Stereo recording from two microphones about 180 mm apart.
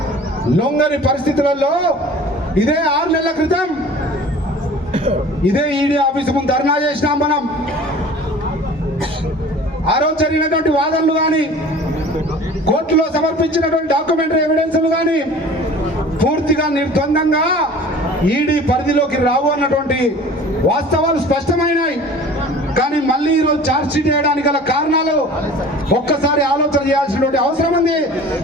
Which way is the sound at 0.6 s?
25° right (ahead or behind).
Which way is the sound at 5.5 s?
30° right (ahead or behind).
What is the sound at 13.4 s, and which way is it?
A man's voice, 30° right (ahead or behind).